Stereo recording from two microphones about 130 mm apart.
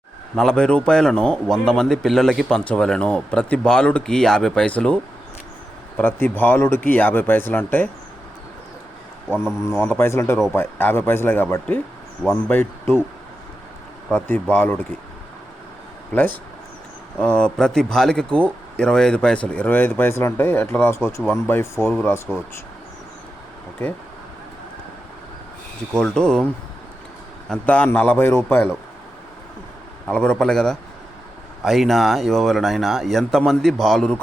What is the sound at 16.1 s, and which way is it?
Speech, 15° left (ahead or behind).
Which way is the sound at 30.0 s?
10° left (ahead or behind).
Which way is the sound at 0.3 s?
5° left (ahead or behind).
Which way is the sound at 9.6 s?
15° left (ahead or behind).